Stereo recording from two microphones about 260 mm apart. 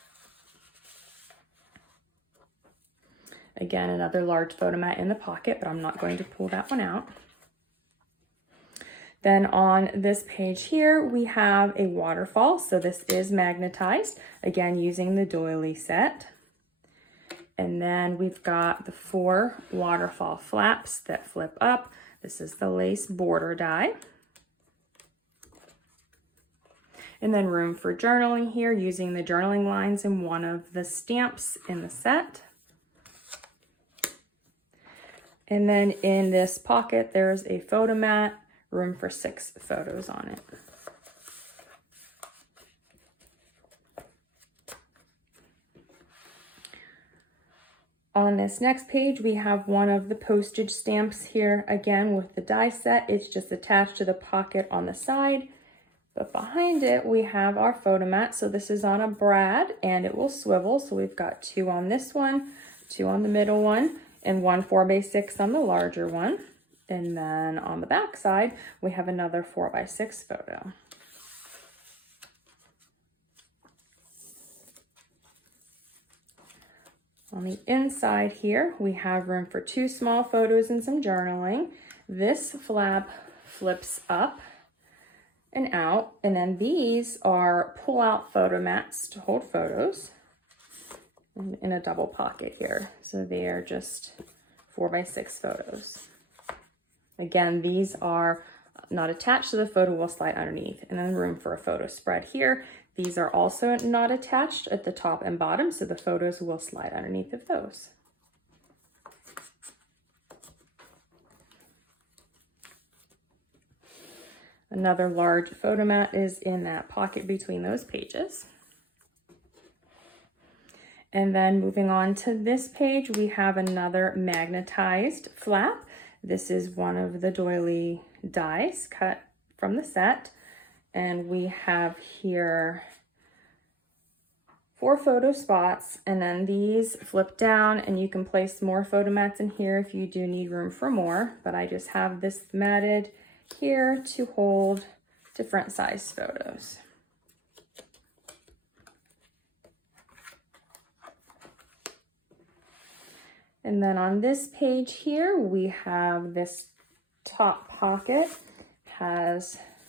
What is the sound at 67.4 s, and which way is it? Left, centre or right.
Speech, centre.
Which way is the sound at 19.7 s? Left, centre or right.
Right.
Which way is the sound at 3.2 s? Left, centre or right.
Centre.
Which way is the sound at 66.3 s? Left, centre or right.
Centre.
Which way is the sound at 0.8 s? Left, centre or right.
Centre.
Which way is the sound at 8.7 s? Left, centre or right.
Centre.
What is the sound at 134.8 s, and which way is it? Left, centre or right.
Speech, centre.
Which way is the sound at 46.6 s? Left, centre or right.
Centre.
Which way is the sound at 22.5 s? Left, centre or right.
Right.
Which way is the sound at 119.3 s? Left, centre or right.
Centre.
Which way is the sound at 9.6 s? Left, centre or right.
Centre.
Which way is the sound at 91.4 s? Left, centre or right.
Centre.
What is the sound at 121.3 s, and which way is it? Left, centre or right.
Speech, centre.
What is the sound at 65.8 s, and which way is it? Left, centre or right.
Speech, centre.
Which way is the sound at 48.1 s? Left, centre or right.
Centre.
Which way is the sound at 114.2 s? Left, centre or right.
Centre.